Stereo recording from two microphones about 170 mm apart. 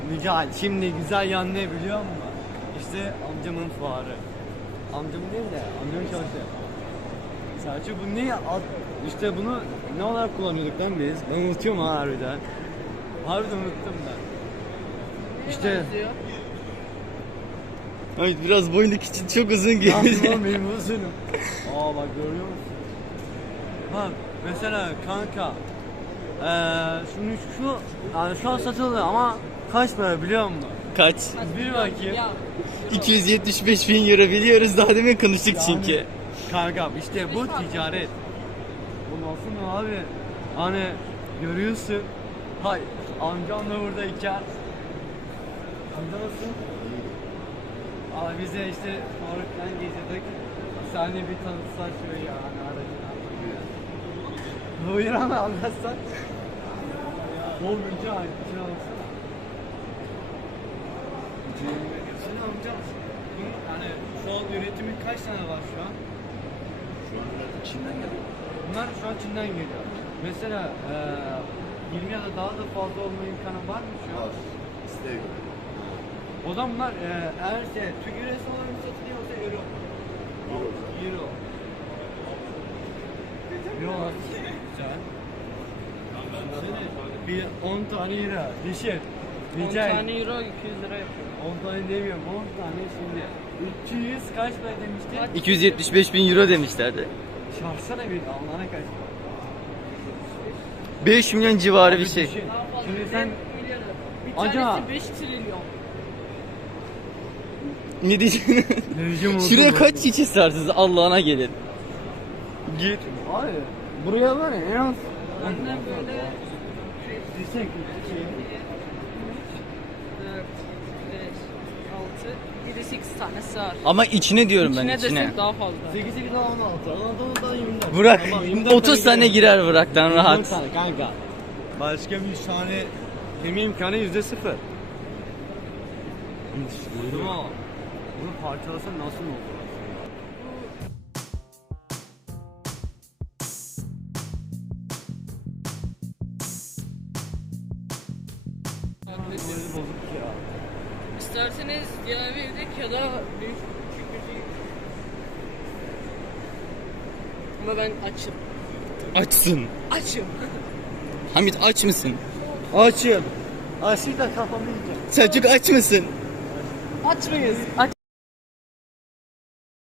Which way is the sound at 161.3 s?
70° right (ahead or behind).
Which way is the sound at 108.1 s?
65° right (ahead or behind).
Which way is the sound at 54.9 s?
Centre (ahead or behind).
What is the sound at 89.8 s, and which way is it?
Speech, 55° right (ahead or behind).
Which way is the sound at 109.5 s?
50° right (ahead or behind).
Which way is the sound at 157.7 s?
65° right (ahead or behind).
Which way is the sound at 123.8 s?
40° right (ahead or behind).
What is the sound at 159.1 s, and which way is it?
Speech, 90° right.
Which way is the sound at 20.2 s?
65° right (ahead or behind).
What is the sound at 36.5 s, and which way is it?
Speech, 5° right (ahead or behind).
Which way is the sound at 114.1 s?
30° left (ahead or behind).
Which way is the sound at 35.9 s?
35° right (ahead or behind).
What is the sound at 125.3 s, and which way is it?
Speech, 30° left (ahead or behind).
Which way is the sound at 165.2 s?
90° right.